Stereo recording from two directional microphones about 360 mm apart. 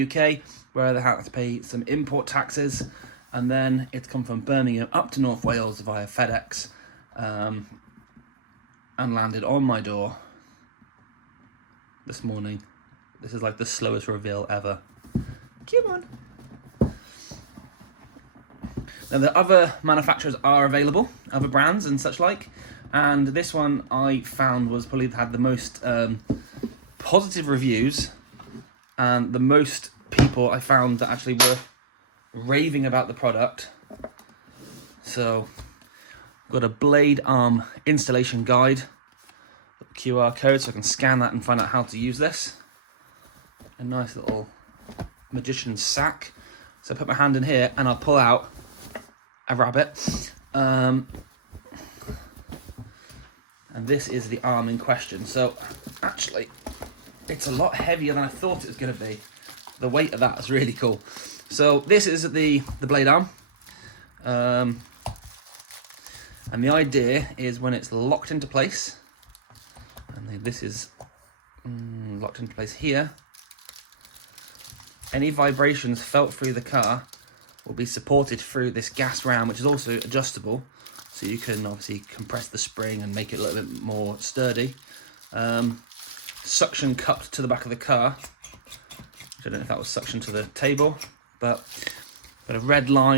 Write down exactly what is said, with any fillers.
U K, where they had to pay some import taxes, and then it's come from Birmingham up to North Wales via FedEx, um, and landed on my door this morning. This is like the slowest reveal ever. Come on. Now the other manufacturers are available, other brands and such like, and this one I found was probably had the most um, positive reviews, and the most people I found that actually were raving about the product. So, got a blade arm installation guide, Q R code, so I can scan that and find out how to use this. A nice little magician's sack. So I put my hand in here and I'll pull out a rabbit. Um, and this is the arm in question. So actually, it's a lot heavier than I thought it was going to be. The weight of that is really cool. So this is the, the blade arm. Um, and the idea is when it's locked into place, and this is mm, locked into place here, any vibrations felt through the car will be supported through this gas ram, which is also adjustable. So you can obviously compress the spring and make it a little bit more sturdy. Um, suction cupped to the back of the car. I don't know if that was suction to the table, but got a red line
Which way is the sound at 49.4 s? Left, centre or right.
Right.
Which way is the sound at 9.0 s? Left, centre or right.
Right.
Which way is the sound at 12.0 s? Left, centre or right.
Right.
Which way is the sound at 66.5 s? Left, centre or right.
Right.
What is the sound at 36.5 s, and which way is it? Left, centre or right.
Speech, right.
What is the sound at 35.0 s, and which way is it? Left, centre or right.
Speech, right.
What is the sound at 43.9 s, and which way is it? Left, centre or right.
Speech, right.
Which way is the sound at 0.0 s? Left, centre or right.
Right.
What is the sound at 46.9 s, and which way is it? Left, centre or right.
Speech, right.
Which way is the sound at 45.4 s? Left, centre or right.
Right.